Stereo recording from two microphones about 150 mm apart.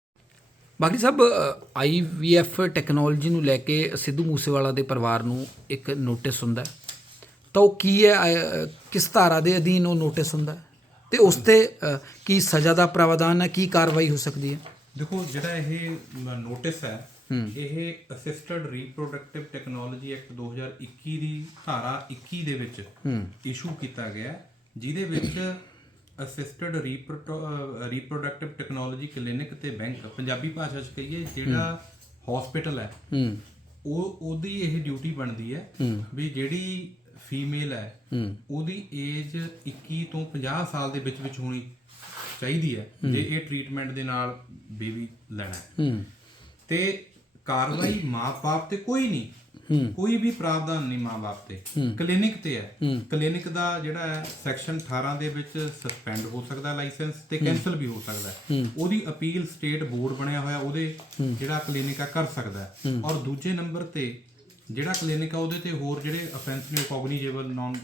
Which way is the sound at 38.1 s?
35° left (ahead or behind).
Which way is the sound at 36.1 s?
20° left (ahead or behind).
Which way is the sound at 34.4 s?
20° left (ahead or behind).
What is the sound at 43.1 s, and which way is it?
Speech, 20° left (ahead or behind).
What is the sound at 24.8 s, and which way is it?
Speech, 25° left (ahead or behind).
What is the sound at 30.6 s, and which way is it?
Speech, 25° left (ahead or behind).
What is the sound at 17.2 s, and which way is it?
Speech, 25° left (ahead or behind).